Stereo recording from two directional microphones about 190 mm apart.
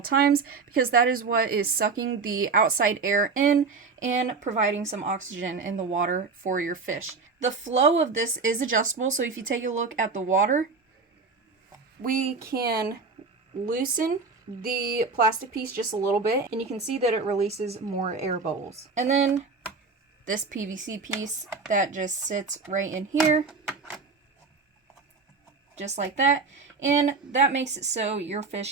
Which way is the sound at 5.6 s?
40° right (ahead or behind).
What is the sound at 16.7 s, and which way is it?
Speech, 35° right (ahead or behind).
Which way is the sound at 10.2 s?
40° right (ahead or behind).